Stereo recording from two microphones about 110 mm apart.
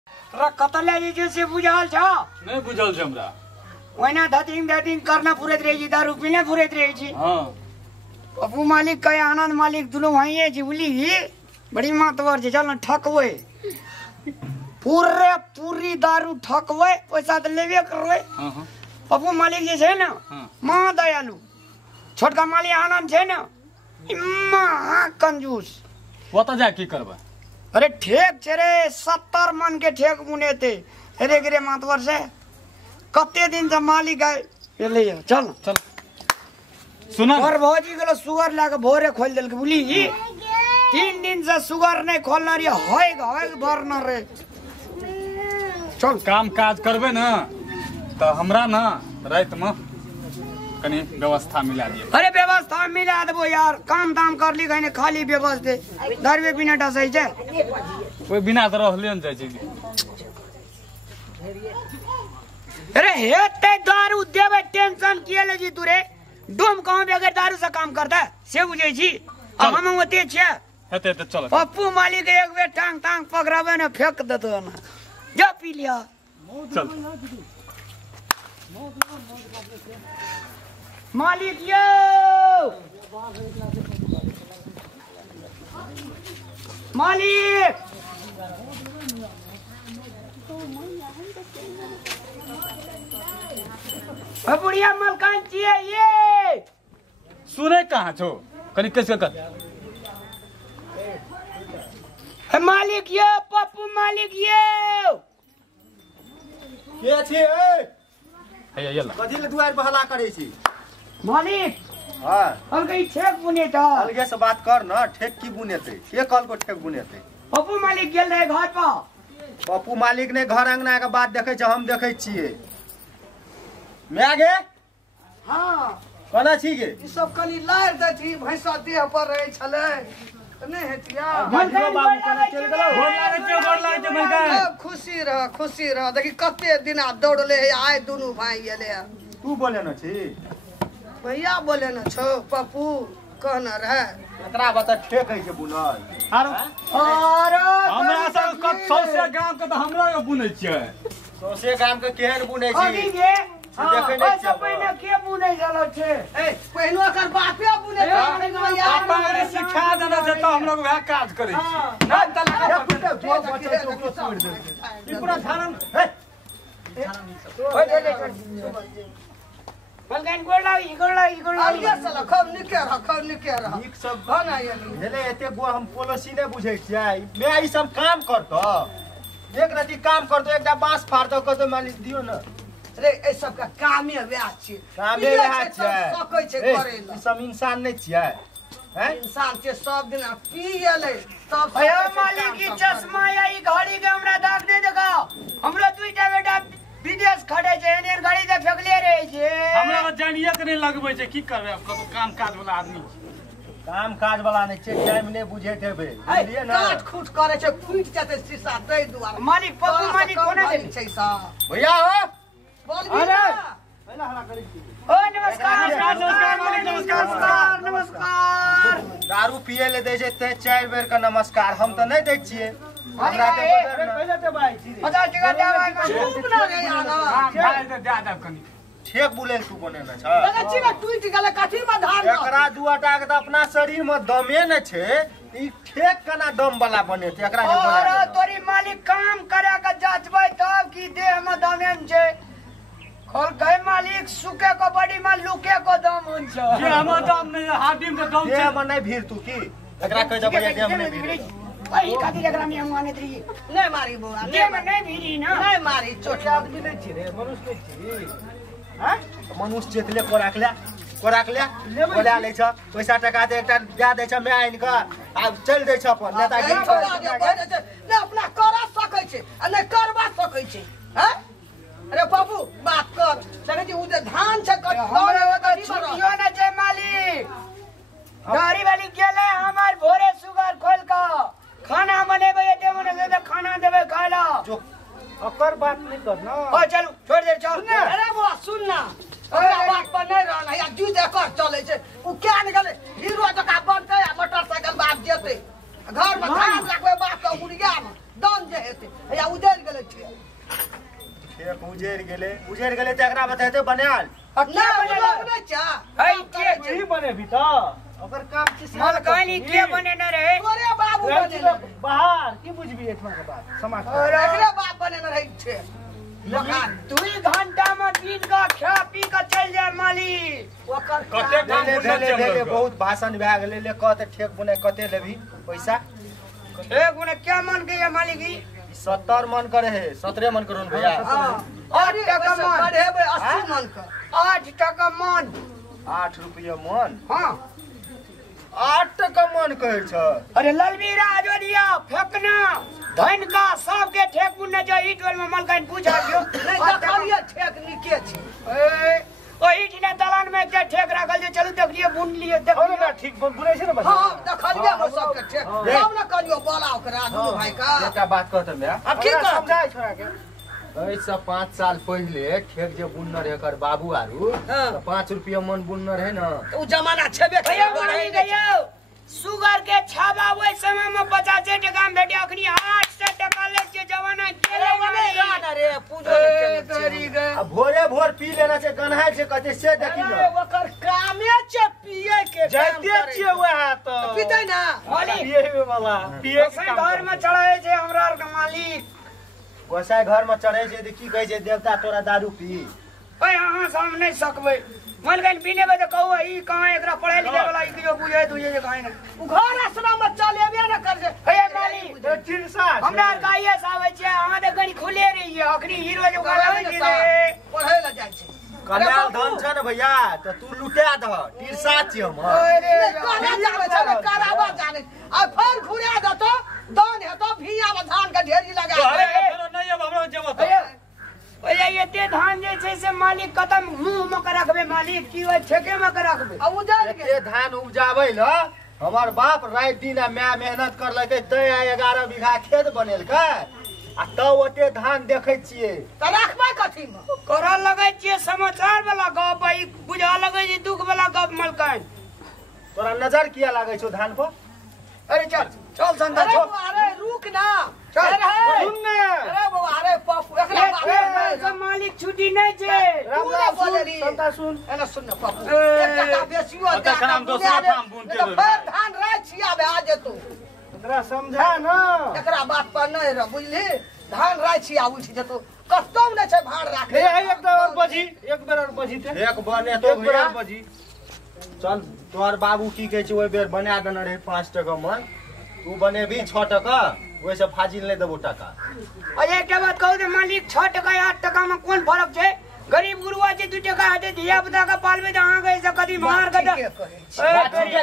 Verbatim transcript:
तोरा कतले जे छै से बुझल छ नै बुझल छै हमरा ओना धतिंग धतिंग करना फुरैत रहै छी दारू पीने फुरैत रहै छी हां पप्पू मालिक कहे आनंद मालिक दुनो भाइये छी बुझली बड़ी मातवर छै चल न ठकबै पूरे पूरी दारू ठकबै पैसा त लेबे करबै हां हां पप्पू मालिक जे छै न महा दयालु छोटका मालिक आनंद छै न महा कंजूस ओता जा की करबा अरे ठेक छे रे सत्तर मन के ठेक मुनेते अरे गिरे मातवर से कते दिन से मालिक आए ले चल चल सुना और भौजी गेलो सुगर लाके भोरे खोल देल के बुली जी तीन दिन से सुगर नहीं खोलना रे होय होय भरना रे चल काम काज करबे ना तो हमरा ना रात में कनी व्यवस्था मिला दिए अरे व्यवस्था मिला देबो यार काम दाम कर ली कहीं खाली व्यवस्था दारू पीना डसै छै कोई बिना त रहले न जाय छै अरे हेते दारू देबे टेंशन किए ले जी तू रे डोम कहां बगैर दारू से काम करता से बुझै छी हम ओते छै हेते त चल पप्पू मालिक एक बेर टांग टांग पकड़ाबे न फेंक देतो ना जा पी लिया चल मालिक यो मालिक बुढ़िया मलकान चाहिए ये सुने कहाँ छो कनी कैसे कर मालिक यो पप्पू मालिक यो के छे ए हे यल्ला कथि ले दुआर पर हल्ला करै छी मालिक हां अलगे ठेक बुने त अलगे से बात कर न ठेक की बुनेते के कल को ठेक बुनेते पप्पू मालिक गेल रहे घर पर पप्पू मालिक ने घर अंगना के बात देखे छ हम देखे छिए मैं आगे हां कोना छी गे ई सब कनी लार द छी भैंसा देह पर रहे छले नहीं हेतिया मलकान बाबू कोना चल गेलो गोर लागे छ गोर लागे छ मलकान खुशी रह खुशी रह देखि कते दिन आ दौड़ले है आय दुनु भाई एले तू बोले न छी भैया बोले न छो पप्पू कहना रहे एकरा बता ठेक है छै बुनल आरो आरो हमरा सब कत सौसे गांव के त हमरा बुनै छै सौसे गांव के केहन बुनै छी अभी गे देखे नै छै पहिने के बुनै जलो छै ए पहिनो कर बापे बुनै पापा रे सिखा देना छै त हम लोग वह काज करै छी नै त लगा जो बच्चा चोकरो छोड़ दे ई पूरा धारण ए ओए दे दे मलकान गोला ई गोला ई गोला ये साला खब निके रह खब निके रह नीक सब बना यली हेले एते गो हम पॉलिसी नै बुझै छियै मैं ई सब काम करतो एक राती काम करतो एकटा बांस फाड़तो कतो मालिक दियो न रे ए सब का कामे वह छी कामे वह छै सकै छै करे ई सब इंसान नै छियै हैं इंसान के सब दिन पियले सब ए मालिक की चश्मा या ई घड़ी के हमरा दाग नै देखा हमरा दुईटा बेटा विदेश खड़े छै एने गाड़ी से फेकले रहे छै हमरा जानिए के नै लगबै छै की करबै अब कतो काम काज वाला आदमी काम काज वाला नै छै टाइम नै बुझे हेबे बुझलिए ना काट खूट करे छै फुट जाते शीशा दे दुआर मालिक पप्पू मालिक कोना दे छै सा भैया हो बोल भी ना पहला हला करै छी ओ नमस्कार नमस्कार मालिक नमस्कार नमस्कार दारू पिए ले दे छै ते चार बेर का नमस्कार हम त नै दै छियै हमरा के पहले ते भाई छी पचास टका दे भाई खूब ना रे यार भाई दे दे कनी ठेक बुलेल तू बने न छ लगा छी ना टूट गेले काठी में धान एकरा दुआटा के त अपना शरीर में दमे न छै ई ठेक कना दम वाला बने छै एकरा जे बोला अरे तोरी मालिक काम करे के जाचबै तब की देह में दमे छै खोल गए मालिक सुके को बड़ी में लुके को दम हुन छ जे हम दम नै हाडी में दम छै हम नै भीर तू की एकरा कह जब जे हम नै भीर भाई खातिर एकरा में हम आने दी नै मारी बुआ नै नै भीरी ना नै मारी चोट आदमी नै छी रे मनुष्य नै छी मनुष्य चेतले को राखले को राखले बोला ले छ पैसा टका दे एकटा दे दे छ मैं आइन के आ चल दे छ अपन नेतागिरी ने अपना करा सकै छै आ ने करबा सकै छै हैं अरे बाबू बात कर लगे जी उधर धान छ कट दौड़े तो छुटियो ना जे मालिक गाड़ी वाली गेले हमार भोरे सुगर खोल के खाना बनेबे दे मने दे खाना देबे खाला जो अकर बात नहीं करना ओ चलो छोड़ दे चल अरे वो सुन ना ओकरा बात पर नहीं रहना या जू देकर चले छे उ क्या निकले हीरो जका बनते या मोटरसाइकिल बात जेते घर में धान रखबे बात तो उड़िया में दन जे हेते या उधर गेले छे एक उजेर गेले उजेर गेले त एकरा बताते बनाल ना बनेला नहीं चा हई के नहीं बने भी त ओकर काम छी मलकानी के बने न रहे तोरे बाबू बने बाहर की बुझबी एठमा के बात समाज एकरे बाप बने न रही छे लखान दुई घंटा में दिन का खा पी के चल जाए मालिक ओकर कते ले ले बहुत भाषण भए गेले ले कहते ठेक बुने कते लेबी पैसा ठेक बुने क्या मन के ये मालिक सत्तर मन करे है सत्रह मन करोन भैया आठ टका मन बढ़ेबे अस्सी मन का आठ टका मन आठ रुपया मन हां आठ टका मन कहै छ अरे ललबीरा जोदिया फेकना धन का सब के ठेक बुने जो ईटोल में मलकाइन पूछा दियो नहीं देखलिए ठेक निके छी ए ओ ईट ने दलान में जे ठेक राखल जे चलू देख लिए बुन लिए देख ना ठीक बुनै छै ना हां देखलिए हम सब के ठेक सब ना करियो बोला ओकरा दुनु भाई का एकटा बात कहत मैं अब की कर समझाय छोरा के ए सब पाँच साल पहले ठेक जे बुन रहे कर बाबू आरू तो पाँच रुपया मन बुन रहे ना तो उ जमाना छेबे भैया बढ़ी गयो सुगर के छाबा ओइ समय में पचास टका में भेटे अखनी आठ सौ टका ले के जमाना केले नहीं ना रे पूजो करी गए अब भोरे भोर पी लेना से गनहाय से कते से देखी ना ओकर कामे छे पिए के जाते छिए वह तो पीते ना पिए वाला पिए के घर में चढ़ाए छे हमरा के मालिक गोसाई घर में चढ़े छे त की कहै छे देवता तोरा दारू पी ओए हां सामने सकबै मलगन पीने में तो कहू ई कहां एकरा पढ़े लिखे वाला ई जो बुझे तू ये कहां ना उ घर आश्रम में चलेबे ना कर जे हे माली तीन साल हमरा काये आवे छे हां त गणी खुले रही अखनी हीरो जो गावे छे पढ़े ला जाय छे कन्या धन छ न भैया त तू लुटा द तीरसा छी हम अरे कन्या जावे छ करावा जाने आ फेर घुरा द तो दान हे तो भिया में धान का ढेरी लगा अरे नहीं अब हमरा जमत ओए एते धान जे छै से मालिक कदम मुंह में के रखबे मालिक की ओइ ठेके में के रखबे आ उजाड़ के एते धान उपजाबै ल हमर बाप रात दिन मैं मेहनत करलकै तै ग्यारह बीघा खेत बनेलकै आ त ओते धान देखै छियै त रखबै कथि में करऽ लगै छियै समाचार वाला गप ई बुझा लगै छै दुख वाला गप मलकाइन तोरा नजर किया लागै छौ धान पर अरे चल चल संदा चल अरे रुक ना चल सुन ना अरे बाबा अरे पफ एकरा बाबा मालिक छुट्टी नहीं छे तू ना बोलरी संदा सुन एना सुन ना पफ एक टका बेसियो दे हम दोसरा ठाम बुन के फेर धान रै छिया बे आ जेतौ एकरा समझा ना एकरा बात पर नहीं र बुझली धान रै छिया उठ जेतौ कस्तो न छै भाड़ राखे एक बेर बजी एक बेर बजी ते एक बने तो एक बेर बजी चल तोहर बाबू की कहै छै ओइ बेर बना देने रहे पाँच टका मन तू बनेबी छह टका ओइ से फाजिल नहीं देबो टका अरे एकटा बात कहू दे मालिक छह टका आठ टका में कोन फरक छै गरीब गुरुआ जे दू टका हटे धिया पुता का पालबे त अहाँ के से कदी मार के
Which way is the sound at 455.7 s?
15° left (ahead or behind).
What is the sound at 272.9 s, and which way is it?
A man's voice, 15° left (ahead or behind).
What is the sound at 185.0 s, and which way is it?
A man's voice, centre (ahead or behind).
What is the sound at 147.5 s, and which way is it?
A woman's voice, 15° left (ahead or behind).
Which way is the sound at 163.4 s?
5° right (ahead or behind).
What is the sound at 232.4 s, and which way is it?
A man's voice, centre (ahead or behind).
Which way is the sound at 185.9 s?
5° left (ahead or behind).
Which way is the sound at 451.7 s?
15° left (ahead or behind).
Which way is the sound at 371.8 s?
5° right (ahead or behind).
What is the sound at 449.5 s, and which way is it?
A woman's voice, 15° right (ahead or behind).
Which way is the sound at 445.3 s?
10° left (ahead or behind).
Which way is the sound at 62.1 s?
45° right (ahead or behind).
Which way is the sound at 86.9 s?
5° right (ahead or behind).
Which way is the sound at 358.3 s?
Centre (ahead or behind).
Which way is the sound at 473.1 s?
5° right (ahead or behind).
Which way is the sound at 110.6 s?
5° right (ahead or behind).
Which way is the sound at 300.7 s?
35° left (ahead or behind).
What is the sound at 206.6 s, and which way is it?
Speech, 10° right (ahead or behind).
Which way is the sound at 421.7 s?
5° right (ahead or behind).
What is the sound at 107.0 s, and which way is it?
Speech, 50° left (ahead or behind).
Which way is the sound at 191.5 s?
5° left (ahead or behind).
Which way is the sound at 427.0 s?
Centre (ahead or behind).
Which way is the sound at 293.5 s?
15° left (ahead or behind).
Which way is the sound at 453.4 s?
5° right (ahead or behind).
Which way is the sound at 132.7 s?
15° right (ahead or behind).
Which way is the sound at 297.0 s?
10° right (ahead or behind).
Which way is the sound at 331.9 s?
5° right (ahead or behind).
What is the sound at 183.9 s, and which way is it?
Speech, 15° left (ahead or behind).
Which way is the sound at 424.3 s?
15° left (ahead or behind).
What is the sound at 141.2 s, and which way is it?
A woman's voice, 5° left (ahead or behind).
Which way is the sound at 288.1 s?
10° right (ahead or behind).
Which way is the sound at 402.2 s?
Centre (ahead or behind).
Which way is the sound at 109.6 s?
60° left (ahead or behind).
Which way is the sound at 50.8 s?
Centre (ahead or behind).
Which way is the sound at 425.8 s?
10° left (ahead or behind).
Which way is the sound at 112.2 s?
15° left (ahead or behind).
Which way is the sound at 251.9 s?
5° right (ahead or behind).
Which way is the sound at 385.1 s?
10° left (ahead or behind).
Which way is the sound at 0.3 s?
5° right (ahead or behind).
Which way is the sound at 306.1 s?
5° right (ahead or behind).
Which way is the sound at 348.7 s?
10° left (ahead or behind).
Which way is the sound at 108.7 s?
5° right (ahead or behind).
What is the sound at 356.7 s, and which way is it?
Speech, 15° left (ahead or behind).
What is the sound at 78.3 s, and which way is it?
Whip, 15° left (ahead or behind).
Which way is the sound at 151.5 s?
15° right (ahead or behind).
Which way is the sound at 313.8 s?
Centre (ahead or behind).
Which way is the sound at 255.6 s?
15° left (ahead or behind).